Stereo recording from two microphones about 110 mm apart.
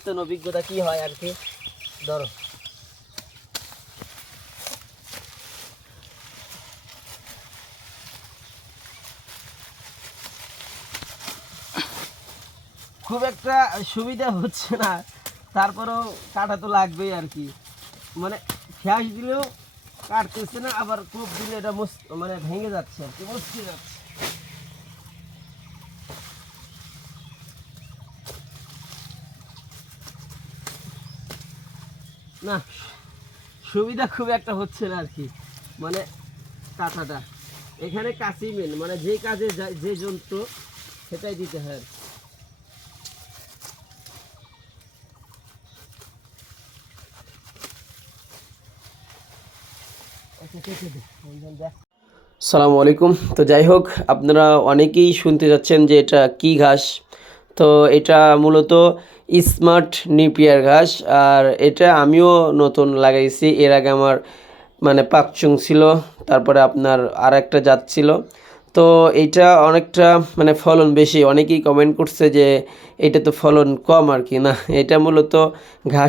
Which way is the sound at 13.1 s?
25° right (ahead or behind).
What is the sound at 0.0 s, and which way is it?
Speech, centre (ahead or behind).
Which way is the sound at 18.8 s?
40° right (ahead or behind).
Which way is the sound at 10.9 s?
Centre (ahead or behind).